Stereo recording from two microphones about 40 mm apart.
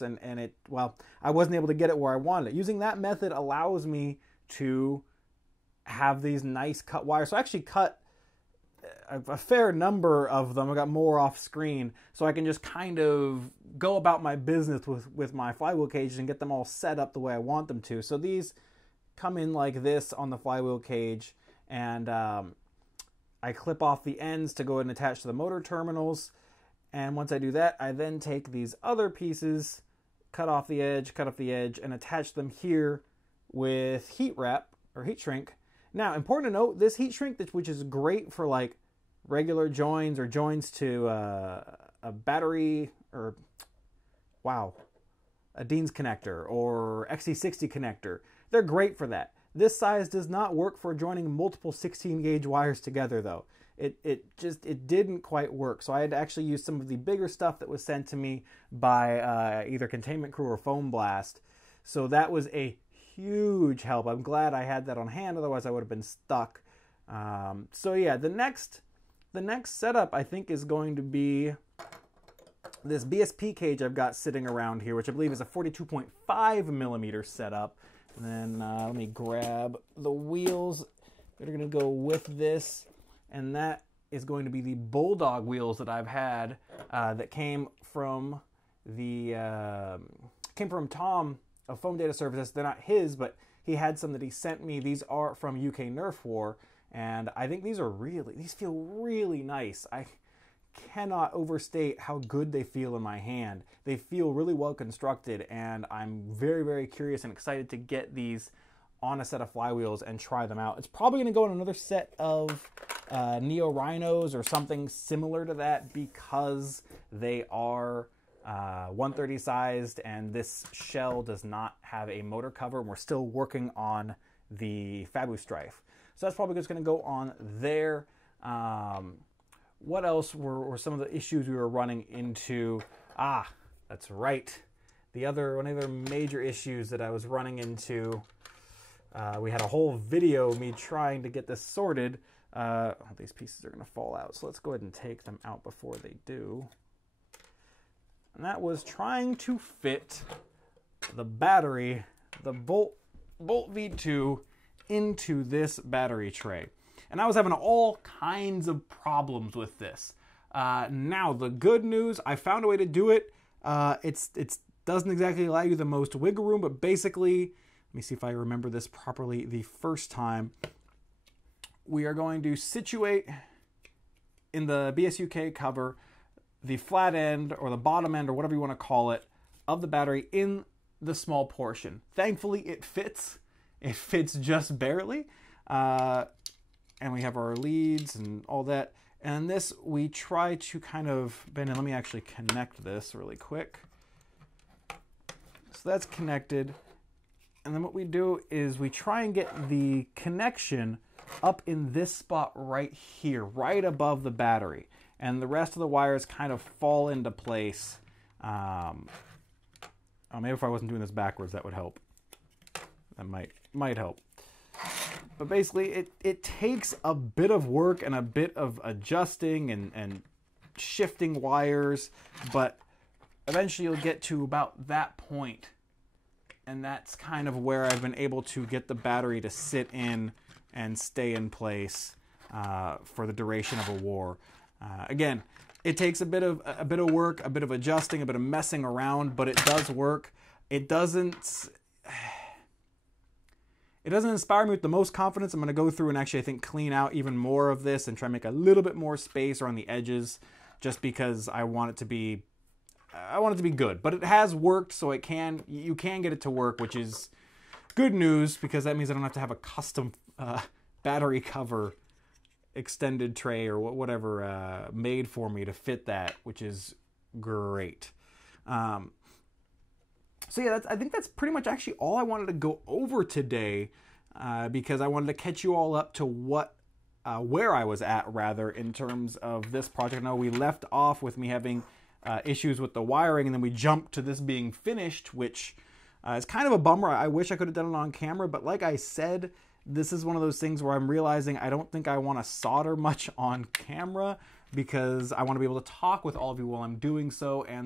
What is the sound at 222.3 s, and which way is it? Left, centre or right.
Speech, centre.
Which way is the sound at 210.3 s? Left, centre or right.
Centre.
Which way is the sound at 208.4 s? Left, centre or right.
Centre.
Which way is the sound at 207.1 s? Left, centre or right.
Centre.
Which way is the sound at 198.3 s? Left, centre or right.
Left.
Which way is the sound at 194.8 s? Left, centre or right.
Centre.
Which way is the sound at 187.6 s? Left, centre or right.
Centre.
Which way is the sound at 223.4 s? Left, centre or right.
Centre.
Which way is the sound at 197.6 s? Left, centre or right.
Centre.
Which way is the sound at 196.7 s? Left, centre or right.
Centre.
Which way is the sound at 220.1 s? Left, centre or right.
Centre.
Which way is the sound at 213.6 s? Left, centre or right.
Left.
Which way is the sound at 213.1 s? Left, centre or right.
Centre.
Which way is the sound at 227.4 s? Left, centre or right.
Centre.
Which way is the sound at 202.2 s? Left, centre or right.
Centre.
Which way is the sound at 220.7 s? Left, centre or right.
Centre.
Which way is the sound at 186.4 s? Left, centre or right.
Centre.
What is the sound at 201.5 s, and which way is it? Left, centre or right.
Speech, left.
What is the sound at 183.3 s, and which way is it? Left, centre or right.
Speech, centre.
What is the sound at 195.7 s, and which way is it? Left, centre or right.
Speech, centre.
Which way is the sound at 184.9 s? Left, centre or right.
Centre.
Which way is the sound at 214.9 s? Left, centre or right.
Centre.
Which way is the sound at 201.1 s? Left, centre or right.
Left.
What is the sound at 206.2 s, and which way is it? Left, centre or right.
Speech, centre.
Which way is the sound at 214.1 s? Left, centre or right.
Left.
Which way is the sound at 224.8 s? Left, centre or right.
Right.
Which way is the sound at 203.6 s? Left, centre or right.
Centre.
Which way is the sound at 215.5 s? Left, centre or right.
Centre.